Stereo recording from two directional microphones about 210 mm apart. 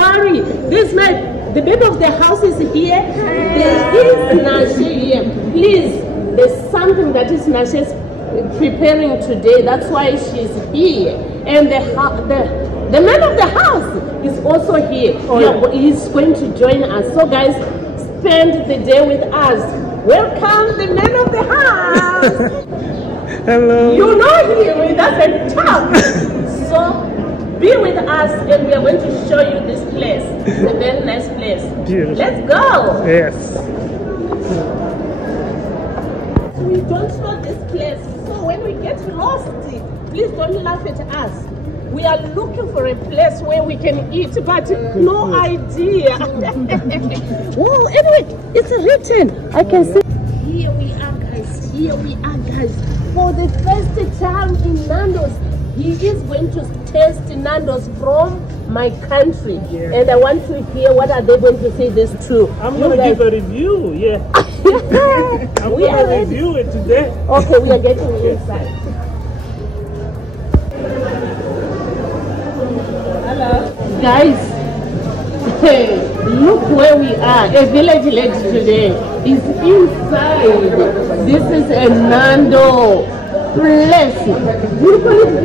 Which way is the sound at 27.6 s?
Centre (ahead or behind).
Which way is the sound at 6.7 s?
35° left (ahead or behind).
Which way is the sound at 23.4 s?
5° left (ahead or behind).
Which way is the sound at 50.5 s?
40° left (ahead or behind).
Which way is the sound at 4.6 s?
5° left (ahead or behind).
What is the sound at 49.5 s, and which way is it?
A woman's voice, centre (ahead or behind).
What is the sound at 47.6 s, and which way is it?
A woman's voice, 50° left (ahead or behind).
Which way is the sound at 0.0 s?
55° left (ahead or behind).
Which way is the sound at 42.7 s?
40° left (ahead or behind).